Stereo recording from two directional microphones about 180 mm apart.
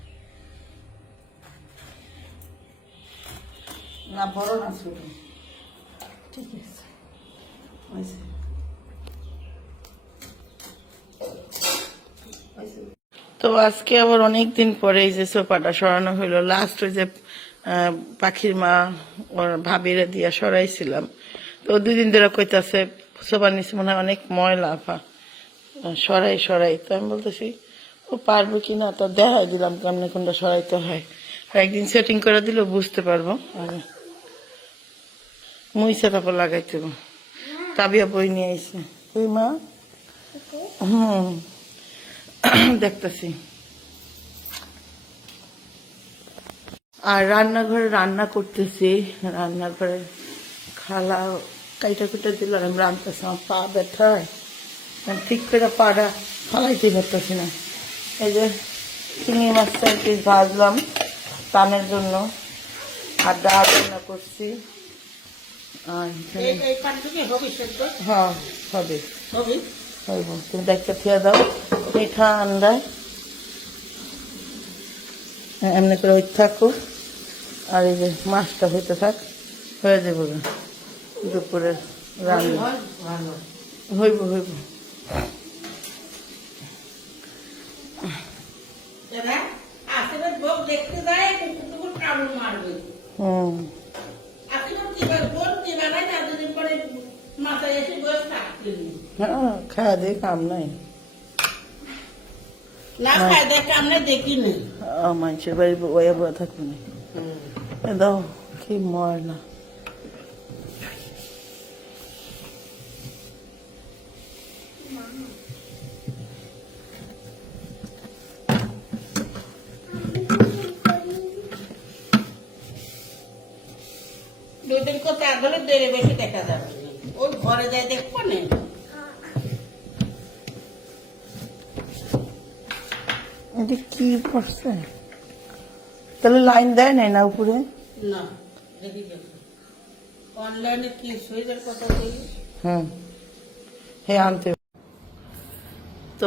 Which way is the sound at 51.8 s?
30° left (ahead or behind).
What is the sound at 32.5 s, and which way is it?
Speech, 5° left (ahead or behind).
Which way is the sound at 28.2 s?
20° left (ahead or behind).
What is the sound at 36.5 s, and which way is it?
Speech, centre (ahead or behind).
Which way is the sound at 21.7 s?
10° left (ahead or behind).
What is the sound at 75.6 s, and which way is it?
Frying, 50° left (ahead or behind).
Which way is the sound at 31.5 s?
5° left (ahead or behind).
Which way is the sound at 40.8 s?
10° left (ahead or behind).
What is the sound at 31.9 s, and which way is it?
Speech, 15° left (ahead or behind).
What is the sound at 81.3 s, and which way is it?
Speech, centre (ahead or behind).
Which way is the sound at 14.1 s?
25° left (ahead or behind).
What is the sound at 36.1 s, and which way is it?
Speech, 10° left (ahead or behind).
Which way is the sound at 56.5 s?
25° left (ahead or behind).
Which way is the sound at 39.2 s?
25° left (ahead or behind).